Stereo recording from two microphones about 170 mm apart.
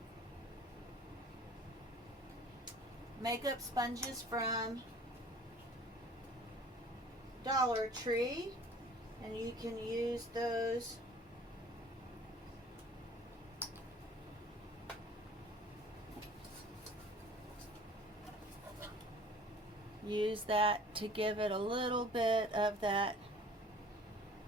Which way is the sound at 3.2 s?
20° right (ahead or behind).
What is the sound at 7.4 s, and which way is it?
A woman's voice, 20° right (ahead or behind).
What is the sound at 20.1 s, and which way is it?
Speech, 30° right (ahead or behind).